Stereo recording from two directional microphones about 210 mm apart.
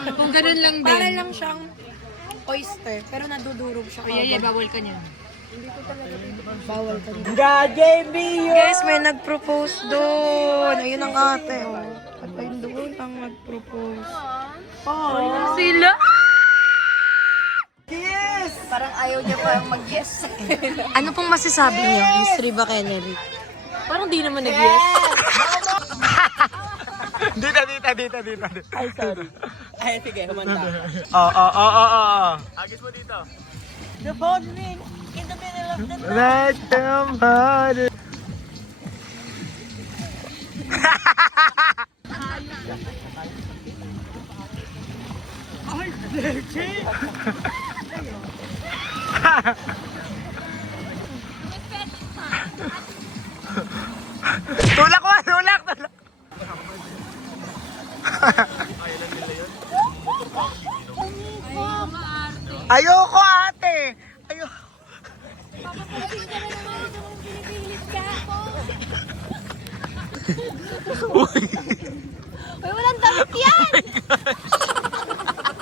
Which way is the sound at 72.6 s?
20° left (ahead or behind).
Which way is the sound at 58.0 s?
15° right (ahead or behind).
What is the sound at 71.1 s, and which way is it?
Chuckle, 25° right (ahead or behind).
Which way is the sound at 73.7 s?
25° right (ahead or behind).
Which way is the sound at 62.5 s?
15° right (ahead or behind).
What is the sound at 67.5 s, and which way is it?
Vehicle, 10° left (ahead or behind).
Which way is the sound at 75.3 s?
20° right (ahead or behind).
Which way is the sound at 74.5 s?
Centre (ahead or behind).